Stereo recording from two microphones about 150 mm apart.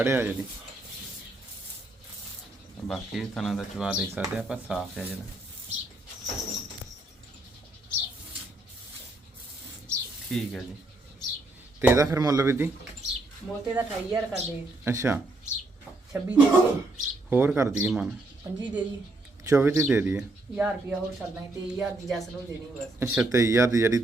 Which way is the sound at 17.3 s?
15° right (ahead or behind).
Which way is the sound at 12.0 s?
25° right (ahead or behind).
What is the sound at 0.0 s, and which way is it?
Speech, 15° right (ahead or behind).